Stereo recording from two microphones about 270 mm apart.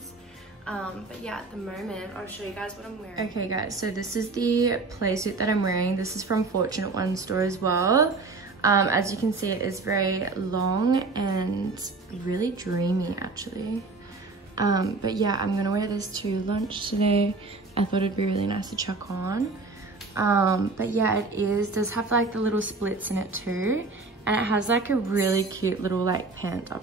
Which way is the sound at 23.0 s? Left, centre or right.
Right.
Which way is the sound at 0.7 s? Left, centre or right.
Centre.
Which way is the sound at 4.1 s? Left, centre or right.
Centre.